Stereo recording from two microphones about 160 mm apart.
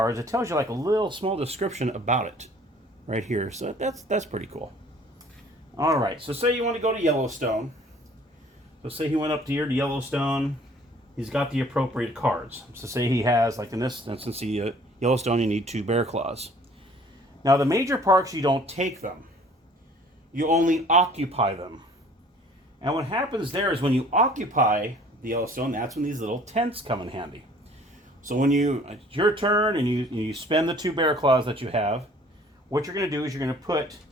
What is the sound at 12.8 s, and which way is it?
Speech, 20° right (ahead or behind).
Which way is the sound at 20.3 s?
55° right (ahead or behind).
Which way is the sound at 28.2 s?
55° right (ahead or behind).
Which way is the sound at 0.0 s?
20° right (ahead or behind).